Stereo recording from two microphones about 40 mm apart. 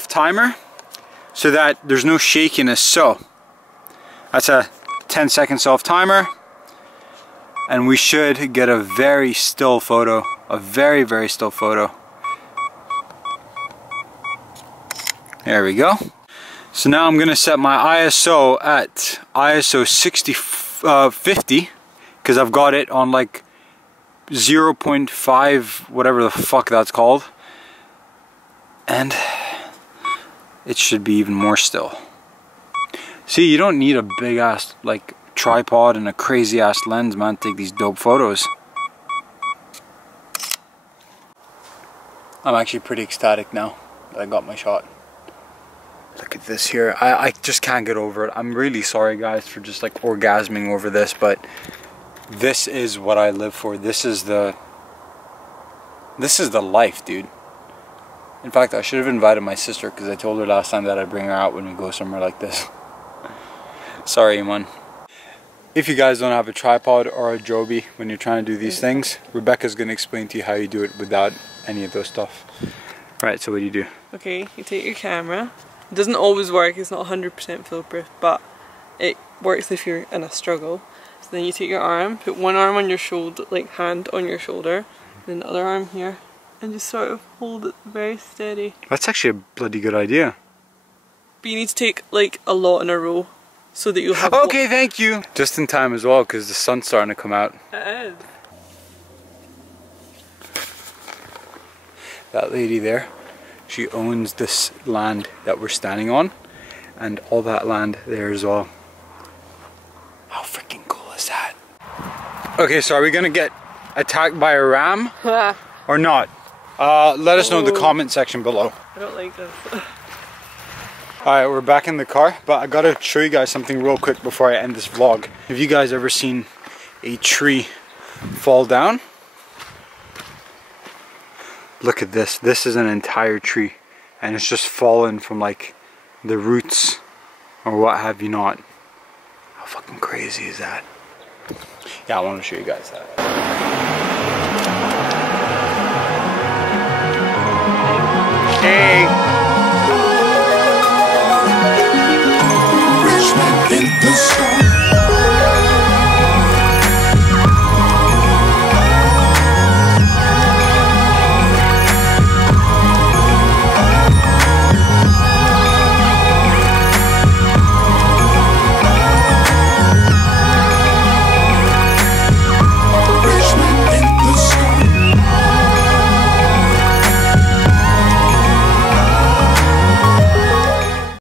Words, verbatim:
timer so that there's no shakiness. So that's a ten second self timer, and we should get a very still photo, a very very still photo. There we go. So now I'm gonna set my I S O at I S O sixty, uh, fifty, because I've got it on like zero point five, whatever the fuck that's called, and it should be even more still. See, you don't need a big ass like tripod and a crazy ass lens, man, to take these dope photos. I'm actually pretty ecstatic now that I got my shot. Look at this here. I, I just can't get over it. I'm really sorry guys for just like orgasming over this, but this is what I live for. This is the this is the life, dude. In fact, I should have invited my sister, because I told her last time that I'd bring her out when we go somewhere like this. Sorry, Iman. If you guys don't have a tripod or a Joby when you're trying to do these things, Rebecca's going to explain to you how you do it without any of those stuff. Right, so what do you do? Okay, you take your camera. It doesn't always work, it's not one hundred percent foolproof, but it works if you're in a struggle. So then you take your arm, put one arm on your shoulder, like hand on your shoulder, then the other arm here, and just sort of hold it very steady. That's actually a bloody good idea. But you need to take like a lot in a row, so that you'll have... Okay, thank you! Just in time as well, because the sun's starting to come out. It is. That lady there, she owns this land that we're standing on, and all that land there as well. How freaking cool is that? Okay, so are we gonna get attacked by a ram or not? Uh, let us know in the comment section below. I don't like this. Alright, we're back in the car, but I gotta show you guys something real quick before I end this vlog. Have you guys ever seen a tree fall down? Look at this. This is an entire tree, and it's just fallen from like the roots or what have you not. How fucking crazy is that? Yeah, I want to show you guys that. Hey! In the sun.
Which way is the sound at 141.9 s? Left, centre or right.
Centre.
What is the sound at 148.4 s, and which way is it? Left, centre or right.
Music, centre.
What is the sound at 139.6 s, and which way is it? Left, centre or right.
Speech, centre.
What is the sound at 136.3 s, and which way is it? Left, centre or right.
Speech, centre.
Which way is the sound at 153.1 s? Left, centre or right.
Centre.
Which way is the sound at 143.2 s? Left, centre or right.
Right.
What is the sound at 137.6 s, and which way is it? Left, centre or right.
Speech, centre.